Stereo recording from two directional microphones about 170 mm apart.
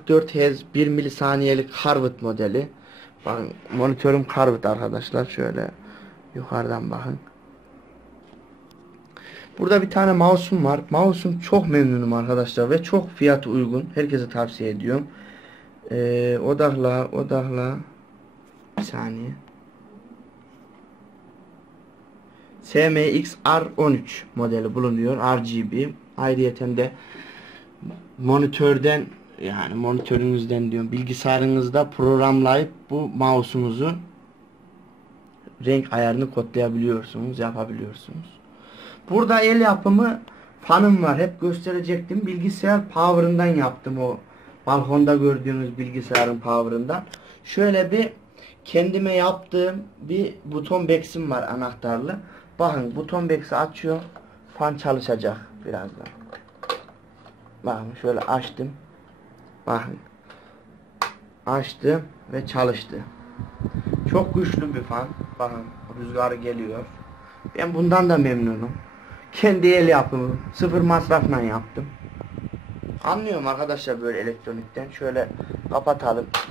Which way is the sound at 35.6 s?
15° right (ahead or behind).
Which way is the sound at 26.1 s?
25° right (ahead or behind).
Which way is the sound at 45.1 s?
25° right (ahead or behind).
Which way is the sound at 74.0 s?
10° right (ahead or behind).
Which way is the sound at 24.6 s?
25° right (ahead or behind).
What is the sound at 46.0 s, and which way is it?
Speech, centre (ahead or behind).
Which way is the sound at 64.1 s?
Centre (ahead or behind).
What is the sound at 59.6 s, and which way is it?
Speech, 5° right (ahead or behind).